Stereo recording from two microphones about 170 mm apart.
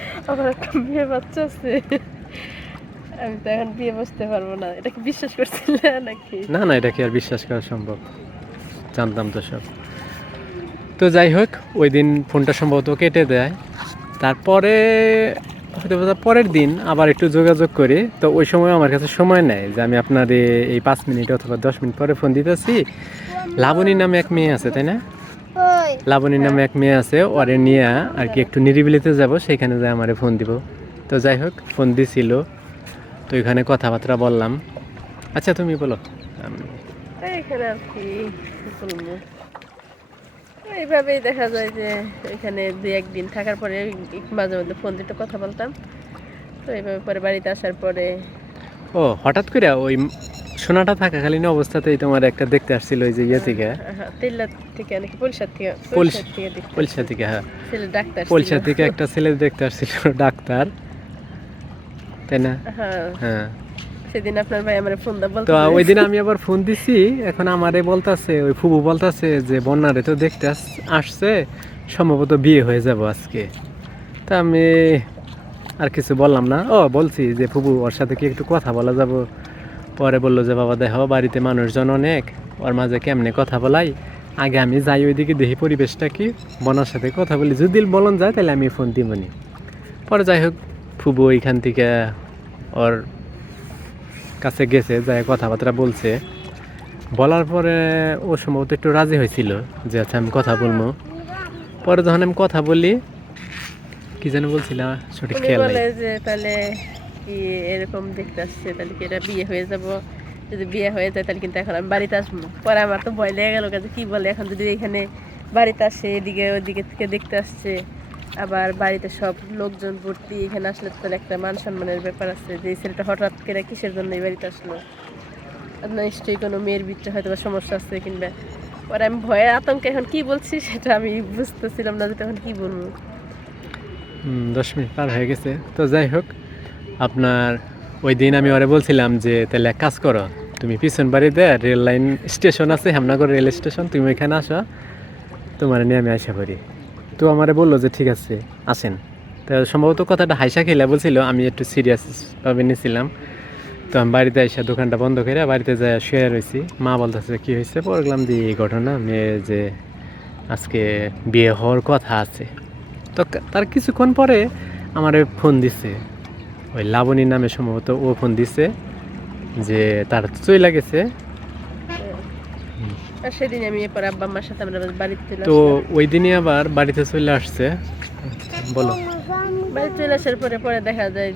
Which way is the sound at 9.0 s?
10° right (ahead or behind).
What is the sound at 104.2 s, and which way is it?
Speech, centre (ahead or behind).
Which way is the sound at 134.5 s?
Centre (ahead or behind).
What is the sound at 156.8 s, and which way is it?
Speech, centre (ahead or behind).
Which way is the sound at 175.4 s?
10° left (ahead or behind).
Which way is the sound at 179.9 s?
10° right (ahead or behind).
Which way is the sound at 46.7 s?
Centre (ahead or behind).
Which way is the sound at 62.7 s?
10° right (ahead or behind).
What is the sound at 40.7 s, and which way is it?
Speech, 15° right (ahead or behind).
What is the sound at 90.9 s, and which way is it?
Speech, 10° left (ahead or behind).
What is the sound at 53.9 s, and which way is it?
Speech, 5° right (ahead or behind).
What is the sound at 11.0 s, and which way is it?
Speech, 5° right (ahead or behind).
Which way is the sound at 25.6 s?
20° right (ahead or behind).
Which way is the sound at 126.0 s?
25° right (ahead or behind).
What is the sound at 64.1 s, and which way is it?
Speech, 10° right (ahead or behind).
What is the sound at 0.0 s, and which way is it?
Speech, 5° left (ahead or behind).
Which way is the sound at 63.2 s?
5° left (ahead or behind).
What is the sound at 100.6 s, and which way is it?
Speech, 15° left (ahead or behind).